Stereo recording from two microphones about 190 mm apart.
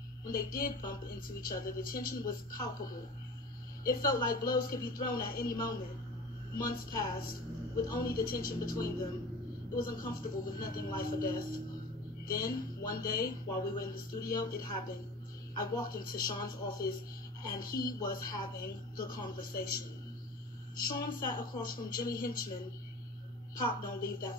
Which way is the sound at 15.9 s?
50° left (ahead or behind).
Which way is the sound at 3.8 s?
50° left (ahead or behind).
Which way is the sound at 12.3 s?
50° left (ahead or behind).